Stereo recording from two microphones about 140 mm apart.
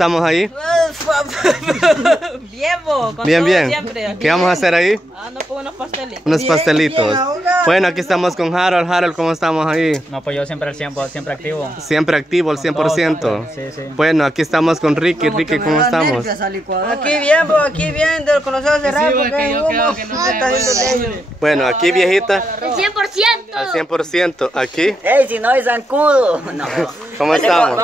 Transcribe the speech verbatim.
estamos ahí? Bien, bo, con bien, bien. Siempre. ¿Qué vamos a hacer ahí? Ah, no, pues unos pastelitos. Unos bien, pastelitos. Bien, bueno, aquí estamos con Harold. Harold, ¿cómo estamos ahí? No, pues yo siempre al cien, siempre activo. Siempre activo, al cien por ciento. Sí, sí. Bueno, aquí estamos con Ricky. Como Ricky, ¿cómo estamos? Aquí bien, bo, aquí bien, de los conocidos cerrados. Bueno, aquí viejita. Al cien por ciento. Al cien por ciento. Aquí. Ey, si no hay zancudo. No. ¿Cómo estamos?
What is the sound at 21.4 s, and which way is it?
Speech, centre (ahead or behind).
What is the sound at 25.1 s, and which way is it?
Speech, 10° right (ahead or behind).